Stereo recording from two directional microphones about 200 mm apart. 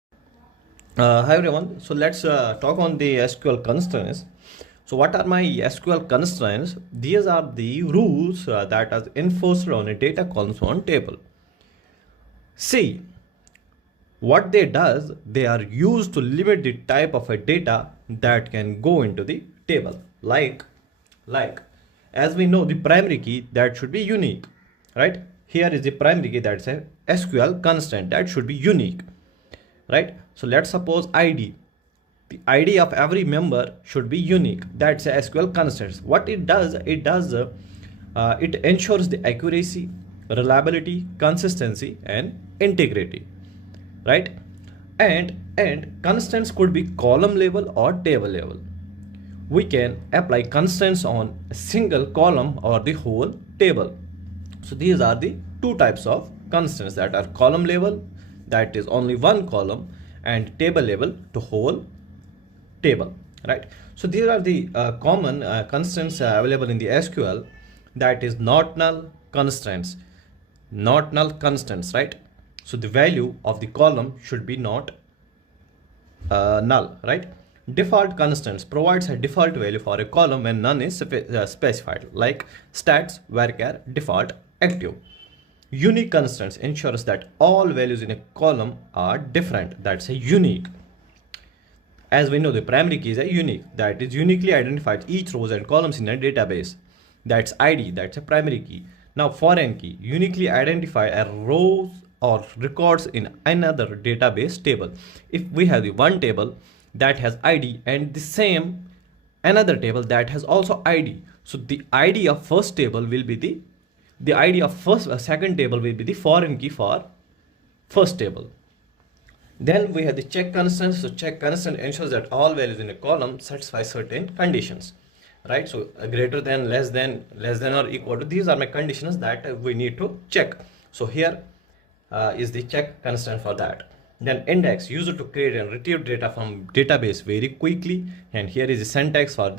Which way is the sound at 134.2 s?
50° right (ahead or behind).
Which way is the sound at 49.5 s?
50° right (ahead or behind).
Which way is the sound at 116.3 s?
50° right (ahead or behind).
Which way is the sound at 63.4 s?
50° right (ahead or behind).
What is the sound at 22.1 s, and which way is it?
Speech, 55° right (ahead or behind).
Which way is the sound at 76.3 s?
50° right (ahead or behind).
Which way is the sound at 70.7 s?
55° right (ahead or behind).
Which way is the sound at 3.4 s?
40° right (ahead or behind).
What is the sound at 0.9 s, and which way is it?
Speech, 55° right (ahead or behind).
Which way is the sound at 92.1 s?
50° right (ahead or behind).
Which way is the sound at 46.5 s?
45° right (ahead or behind).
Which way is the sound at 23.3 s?
50° right (ahead or behind).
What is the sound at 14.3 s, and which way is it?
Speech, 50° right (ahead or behind).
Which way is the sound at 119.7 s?
45° right (ahead or behind).